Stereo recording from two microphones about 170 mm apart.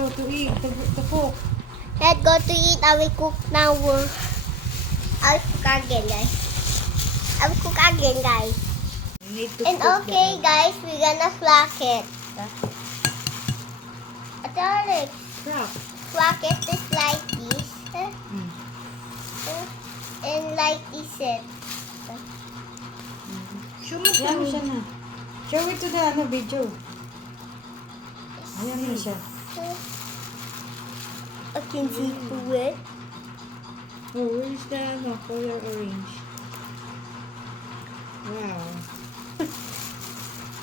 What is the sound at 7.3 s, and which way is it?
Speech, 10° right (ahead or behind).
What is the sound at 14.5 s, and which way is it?
Speech, 5° right (ahead or behind).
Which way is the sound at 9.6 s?
5° right (ahead or behind).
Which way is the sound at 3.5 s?
5° right (ahead or behind).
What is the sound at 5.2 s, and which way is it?
A child's voice, 10° left (ahead or behind).